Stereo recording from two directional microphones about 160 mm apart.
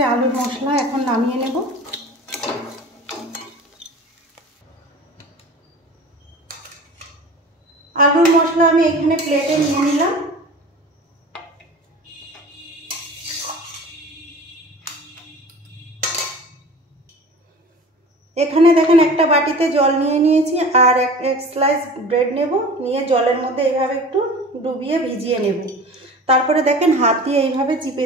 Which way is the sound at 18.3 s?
35° right (ahead or behind).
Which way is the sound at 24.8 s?
35° right (ahead or behind).